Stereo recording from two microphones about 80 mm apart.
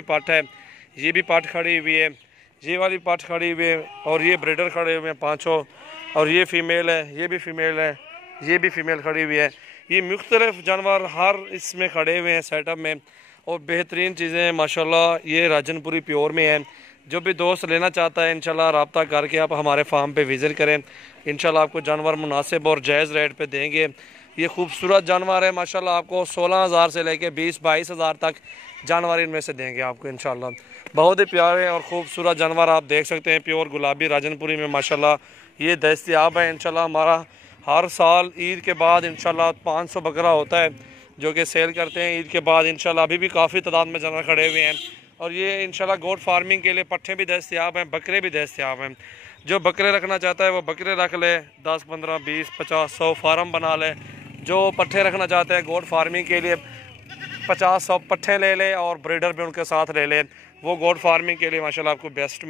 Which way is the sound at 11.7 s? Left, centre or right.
Right.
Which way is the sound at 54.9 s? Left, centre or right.
Centre.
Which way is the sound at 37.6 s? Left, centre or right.
Right.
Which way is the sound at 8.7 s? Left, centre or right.
Centre.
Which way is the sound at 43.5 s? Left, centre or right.
Right.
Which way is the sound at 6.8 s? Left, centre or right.
Right.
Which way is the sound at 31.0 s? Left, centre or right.
Right.